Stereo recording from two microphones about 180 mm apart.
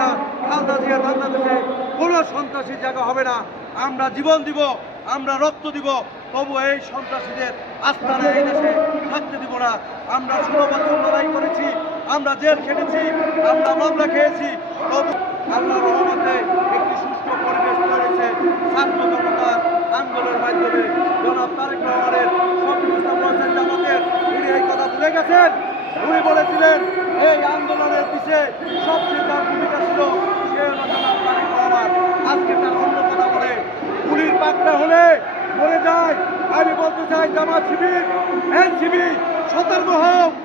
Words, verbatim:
খালেদা জিয়ার বাংলাদেশে কোনো সন্ত্রাসীর জায়গা হবে না। আমরা জীবন দিব, আমরা রক্ত দিব, তবু এই সন্ত্রাসীদের আস্থানে এই দেশে থাকতে দিব না। আমরা ষোলো বছর লড়াই করেছি, আমরা জেল খেটেছি, আমরা মামলা খেয়েছি, তবু আল্লাহর রহমতে একটি সুস্থ পরিবেশ তৈরিছে ছাত্র জনতার আন্দোলনের মাধ্যমে। জনাব তারেক রহমানের জামাতের উনি এই কথা ভুলে গেছেন। উনি বলেছিলেন এই আন্দোলনের পিছিয়ে সবচেয়ে তার ভূমিকা ছিল সে হল জনাব তারেক রহমান। আজকে তার অন্য কথা বলে পুলিশ পাকটা হলে মরে যায়। আমি বলতে চাই জামাত শিবির, এনসিপি সতর্ক হোক।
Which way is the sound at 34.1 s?
10° left (ahead or behind).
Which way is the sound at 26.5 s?
25° left (ahead or behind).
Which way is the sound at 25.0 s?
10° left (ahead or behind).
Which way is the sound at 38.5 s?
10° left (ahead or behind).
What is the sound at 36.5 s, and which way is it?
A man's voice, 10° left (ahead or behind).